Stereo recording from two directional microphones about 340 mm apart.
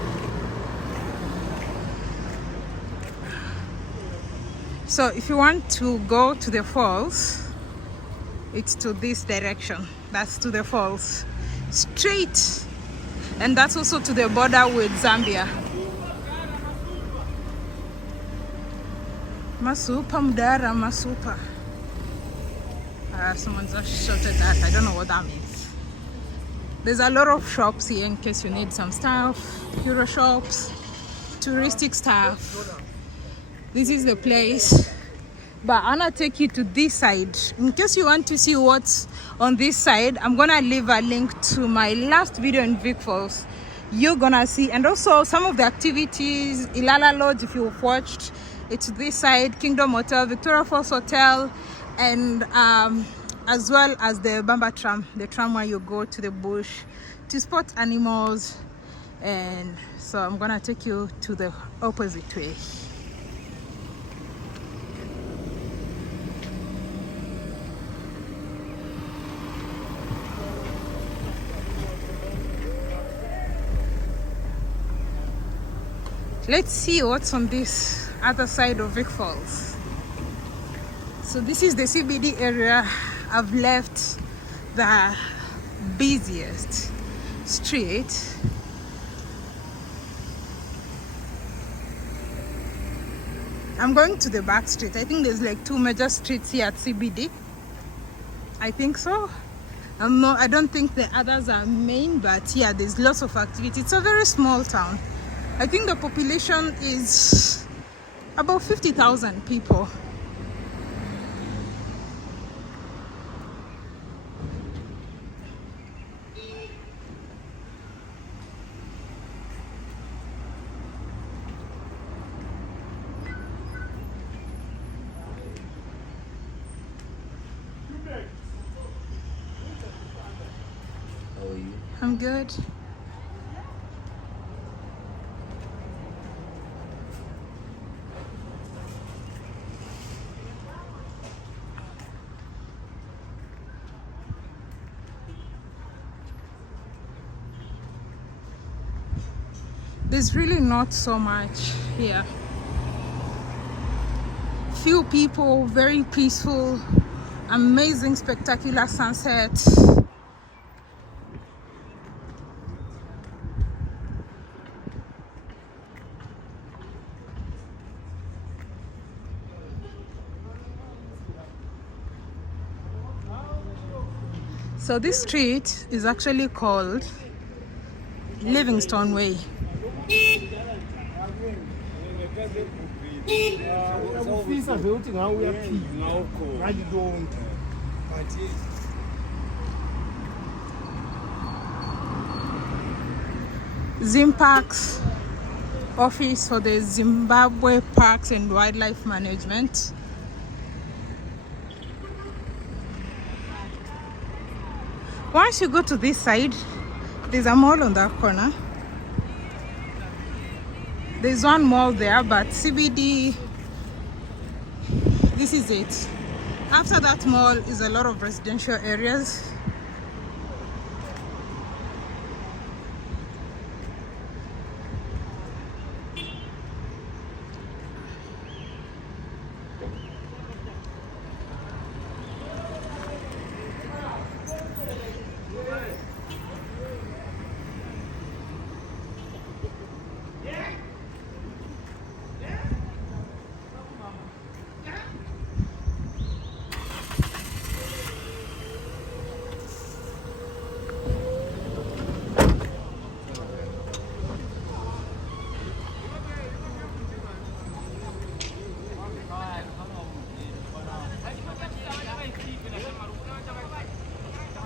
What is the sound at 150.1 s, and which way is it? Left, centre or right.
Speech, centre.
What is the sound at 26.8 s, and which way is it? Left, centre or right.
Speech, centre.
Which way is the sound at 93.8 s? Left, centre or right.
Centre.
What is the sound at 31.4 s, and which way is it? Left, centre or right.
Speech, centre.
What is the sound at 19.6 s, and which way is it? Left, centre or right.
Speech, centre.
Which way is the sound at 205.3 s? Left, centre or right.
Centre.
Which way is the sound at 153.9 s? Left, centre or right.
Centre.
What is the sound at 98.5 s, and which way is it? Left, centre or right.
Speech, centre.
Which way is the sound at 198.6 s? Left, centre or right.
Centre.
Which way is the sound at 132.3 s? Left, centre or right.
Centre.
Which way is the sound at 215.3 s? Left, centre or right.
Centre.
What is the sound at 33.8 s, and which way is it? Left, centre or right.
Speech, centre.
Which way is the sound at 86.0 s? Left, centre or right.
Centre.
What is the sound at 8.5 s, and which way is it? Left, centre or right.
Speech, centre.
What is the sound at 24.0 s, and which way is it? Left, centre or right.
Speech, right.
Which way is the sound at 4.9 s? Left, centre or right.
Centre.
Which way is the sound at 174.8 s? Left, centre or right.
Centre.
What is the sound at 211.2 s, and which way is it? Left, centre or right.
Speech, centre.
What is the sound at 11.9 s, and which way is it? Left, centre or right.
Speech, centre.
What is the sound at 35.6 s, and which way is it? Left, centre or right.
Speech, centre.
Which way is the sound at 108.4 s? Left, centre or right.
Centre.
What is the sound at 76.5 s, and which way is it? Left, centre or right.
A woman's voice, centre.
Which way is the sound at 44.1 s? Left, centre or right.
Centre.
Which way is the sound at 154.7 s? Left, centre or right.
Centre.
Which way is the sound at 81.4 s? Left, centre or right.
Centre.